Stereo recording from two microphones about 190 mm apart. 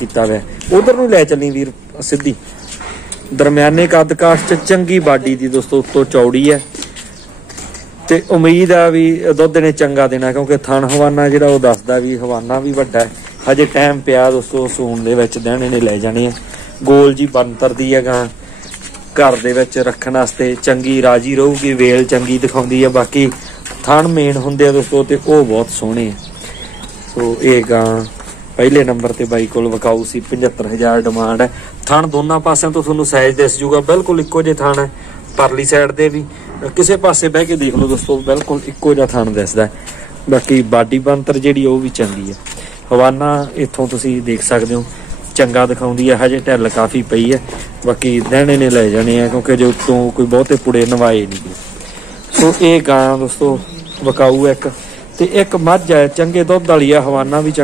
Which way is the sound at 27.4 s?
15° left (ahead or behind).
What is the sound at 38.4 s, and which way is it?
Speech, 10° left (ahead or behind).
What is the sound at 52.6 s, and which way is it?
Speech, centre (ahead or behind).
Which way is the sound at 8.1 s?
5° right (ahead or behind).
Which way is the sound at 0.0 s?
15° left (ahead or behind).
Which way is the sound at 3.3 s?
10° left (ahead or behind).